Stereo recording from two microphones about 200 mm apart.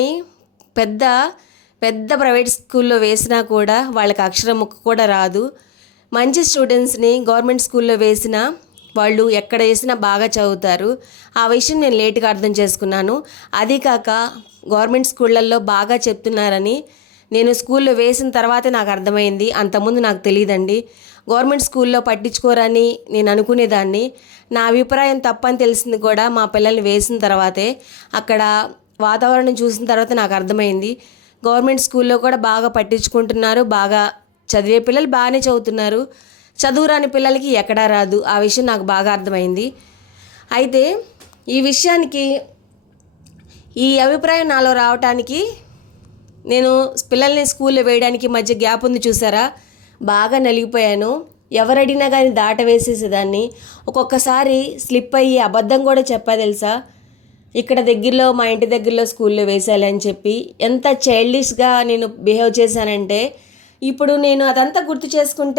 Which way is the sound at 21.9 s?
50° left (ahead or behind).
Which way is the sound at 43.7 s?
50° left (ahead or behind).